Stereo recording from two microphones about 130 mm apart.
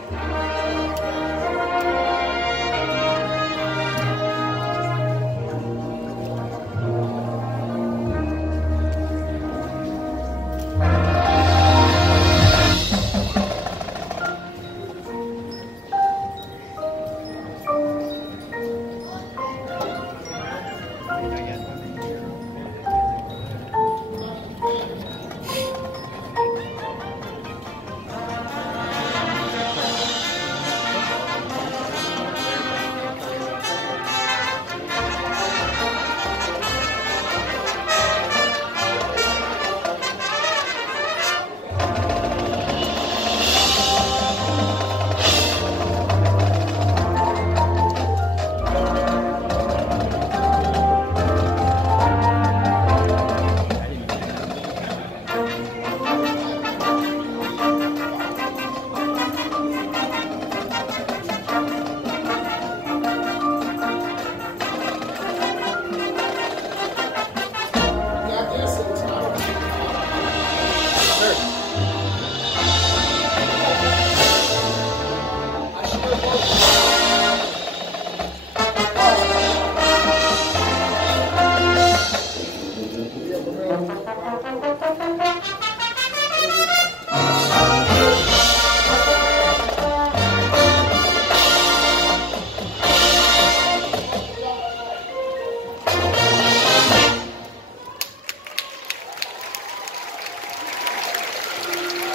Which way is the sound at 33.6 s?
20° left (ahead or behind).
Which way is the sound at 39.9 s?
20° left (ahead or behind).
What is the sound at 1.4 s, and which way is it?
Music, 5° left (ahead or behind).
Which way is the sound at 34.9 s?
20° left (ahead or behind).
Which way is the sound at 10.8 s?
10° right (ahead or behind).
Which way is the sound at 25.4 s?
90° right.